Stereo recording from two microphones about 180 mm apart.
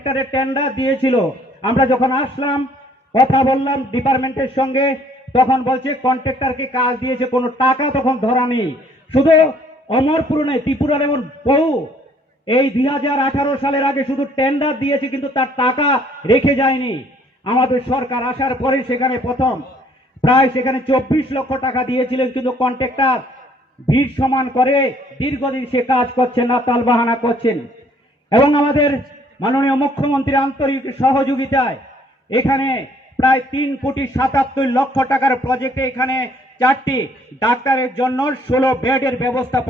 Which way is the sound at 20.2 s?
25° left (ahead or behind).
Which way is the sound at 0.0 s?
30° left (ahead or behind).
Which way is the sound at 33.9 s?
15° left (ahead or behind).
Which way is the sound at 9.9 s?
30° left (ahead or behind).